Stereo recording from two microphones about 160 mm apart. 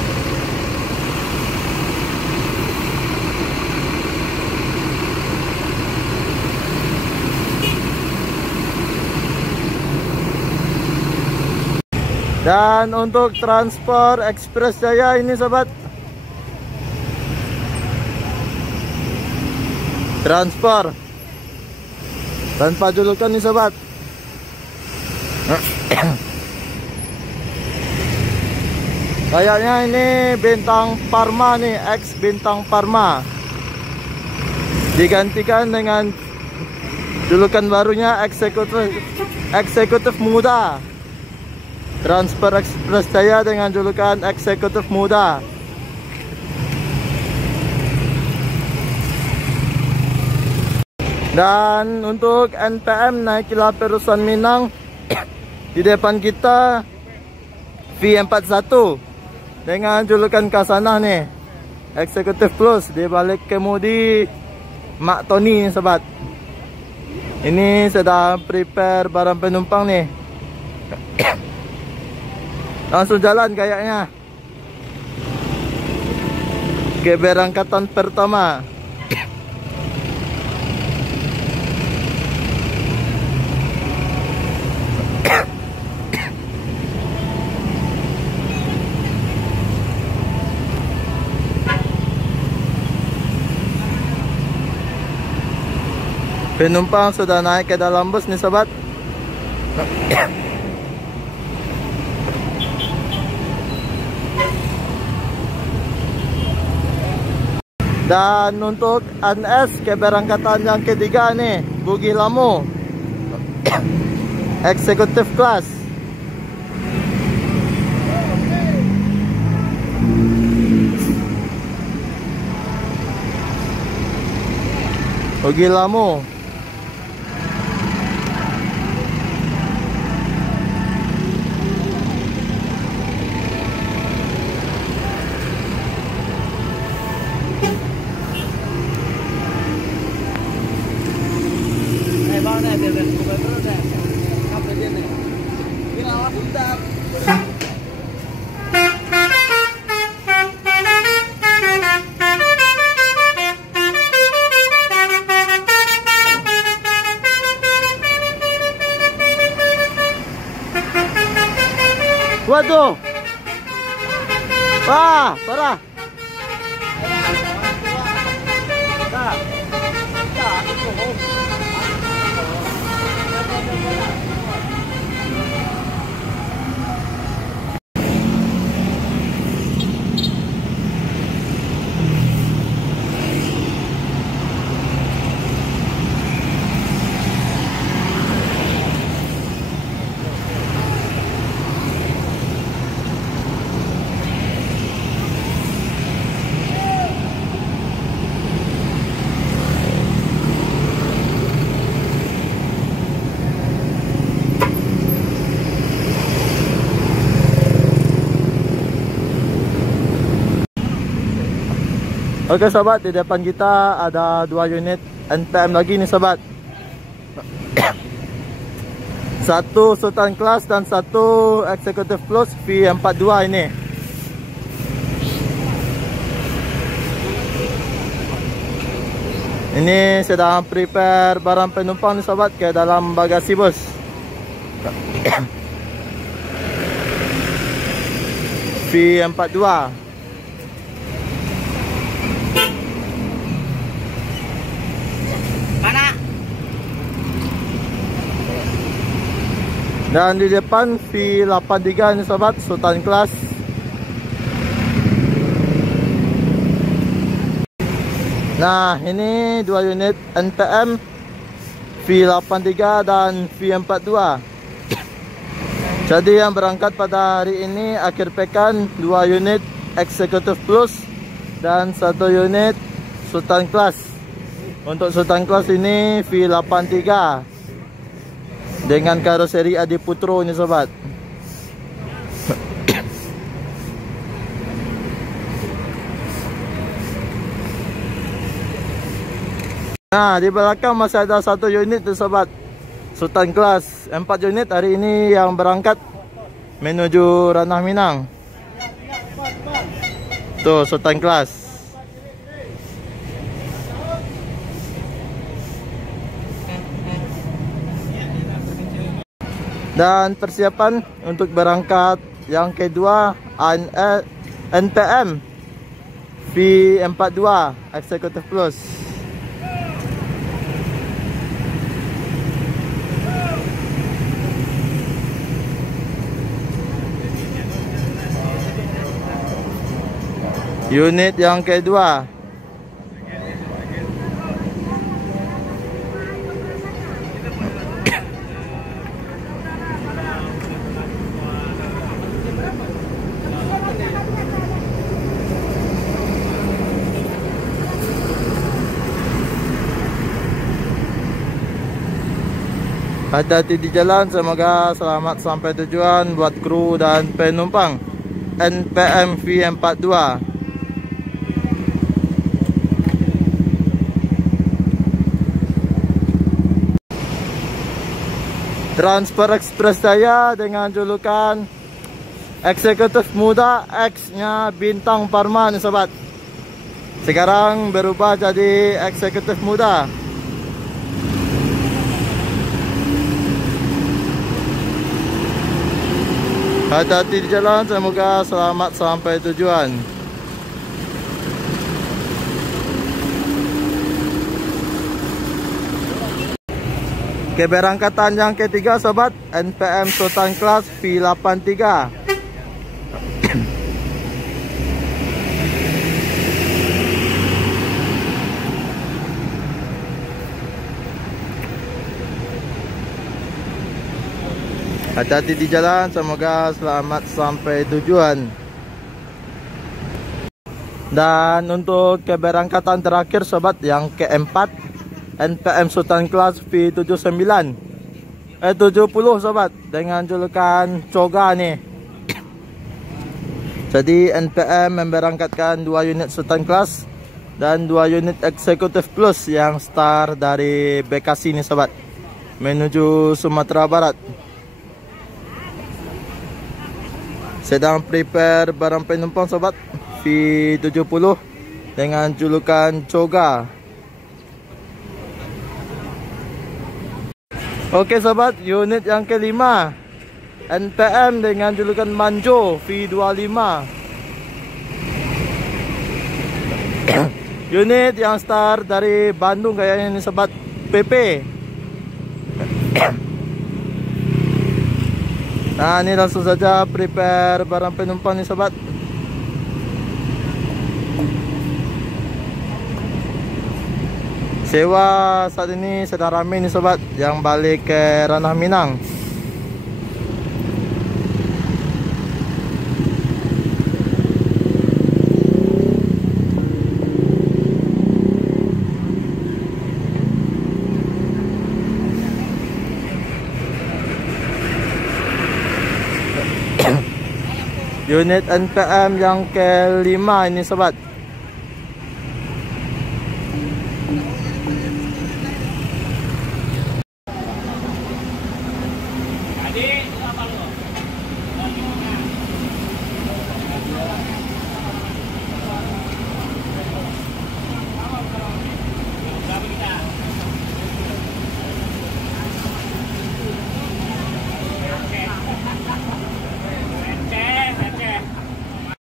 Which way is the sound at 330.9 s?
10° right (ahead or behind).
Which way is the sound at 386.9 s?
5° right (ahead or behind).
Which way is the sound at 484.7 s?
5° right (ahead or behind).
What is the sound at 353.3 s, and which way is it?
Speech, 10° right (ahead or behind).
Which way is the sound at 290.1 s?
5° right (ahead or behind).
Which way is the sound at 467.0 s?
5° right (ahead or behind).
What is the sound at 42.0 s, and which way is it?
Vehicle, centre (ahead or behind).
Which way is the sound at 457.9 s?
10° right (ahead or behind).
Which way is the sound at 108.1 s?
5° right (ahead or behind).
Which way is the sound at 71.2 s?
10° right (ahead or behind).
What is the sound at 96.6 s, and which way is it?
Speech, 5° right (ahead or behind).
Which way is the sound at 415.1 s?
Centre (ahead or behind).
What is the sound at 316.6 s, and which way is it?
Speech, 10° right (ahead or behind).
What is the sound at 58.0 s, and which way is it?
Speech, 5° right (ahead or behind).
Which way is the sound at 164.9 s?
5° right (ahead or behind).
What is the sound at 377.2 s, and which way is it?
Speech, 5° right (ahead or behind).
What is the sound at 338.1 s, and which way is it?
Music, 10° right (ahead or behind).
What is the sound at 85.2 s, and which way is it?
Throat clearing, 5° right (ahead or behind).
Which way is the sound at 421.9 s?
10° right (ahead or behind).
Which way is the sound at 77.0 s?
5° right (ahead or behind).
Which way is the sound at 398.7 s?
15° right (ahead or behind).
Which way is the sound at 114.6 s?
5° right (ahead or behind).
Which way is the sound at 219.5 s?
10° right (ahead or behind).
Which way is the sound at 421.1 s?
5° right (ahead or behind).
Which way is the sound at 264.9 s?
Centre (ahead or behind).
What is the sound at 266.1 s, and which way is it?
Speech, 5° right (ahead or behind).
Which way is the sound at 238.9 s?
Centre (ahead or behind).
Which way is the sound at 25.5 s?
5° right (ahead or behind).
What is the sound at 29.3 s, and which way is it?
Speech, 25° right (ahead or behind).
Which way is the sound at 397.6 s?
10° right (ahead or behind).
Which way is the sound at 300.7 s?
5° right (ahead or behind).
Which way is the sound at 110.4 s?
15° left (ahead or behind).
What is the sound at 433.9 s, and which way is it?
Speech, centre (ahead or behind).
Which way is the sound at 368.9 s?
5° right (ahead or behind).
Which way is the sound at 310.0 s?
5° right (ahead or behind).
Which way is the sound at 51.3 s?
10° right (ahead or behind).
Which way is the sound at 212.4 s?
10° right (ahead or behind).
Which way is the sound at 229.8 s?
5° right (ahead or behind).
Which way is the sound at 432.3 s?
Centre (ahead or behind).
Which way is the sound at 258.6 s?
10° right (ahead or behind).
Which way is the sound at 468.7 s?
5° right (ahead or behind).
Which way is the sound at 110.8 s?
Centre (ahead or behind).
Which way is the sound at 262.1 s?
5° right (ahead or behind).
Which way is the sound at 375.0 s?
5° right (ahead or behind).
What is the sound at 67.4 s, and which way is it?
Speech, 10° right (ahead or behind).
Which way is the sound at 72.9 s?
10° right (ahead or behind).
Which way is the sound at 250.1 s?
10° right (ahead or behind).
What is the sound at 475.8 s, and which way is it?
Speech, 10° right (ahead or behind).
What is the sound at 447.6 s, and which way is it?
Speech, centre (ahead or behind).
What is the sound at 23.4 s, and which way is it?
Speech, 20° right (ahead or behind).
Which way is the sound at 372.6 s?
10° right (ahead or behind).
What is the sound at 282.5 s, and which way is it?
Cough, centre (ahead or behind).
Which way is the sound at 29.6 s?
5° right (ahead or behind).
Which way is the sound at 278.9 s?
5° right (ahead or behind).